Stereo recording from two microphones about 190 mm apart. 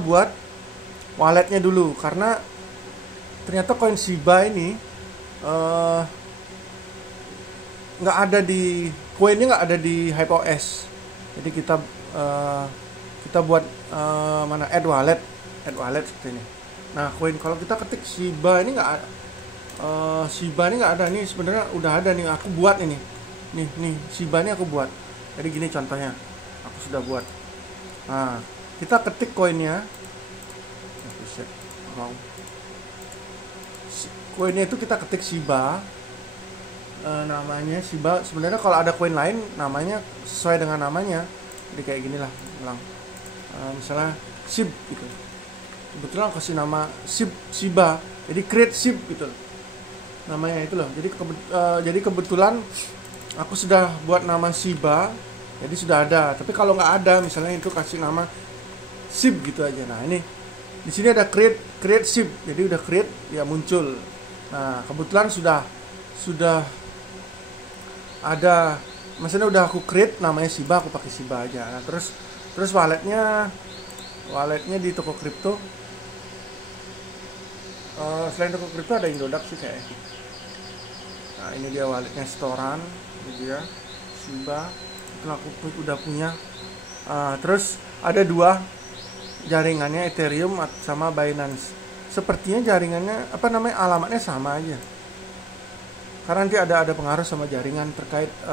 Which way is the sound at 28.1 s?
20° right (ahead or behind).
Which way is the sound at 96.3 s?
15° right (ahead or behind).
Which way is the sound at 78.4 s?
10° right (ahead or behind).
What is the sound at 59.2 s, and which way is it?
Speech, 30° right (ahead or behind).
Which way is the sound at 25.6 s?
10° right (ahead or behind).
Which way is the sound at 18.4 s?
30° right (ahead or behind).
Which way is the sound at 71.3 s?
10° right (ahead or behind).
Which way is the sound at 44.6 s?
30° right (ahead or behind).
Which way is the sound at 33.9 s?
20° right (ahead or behind).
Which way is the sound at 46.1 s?
30° right (ahead or behind).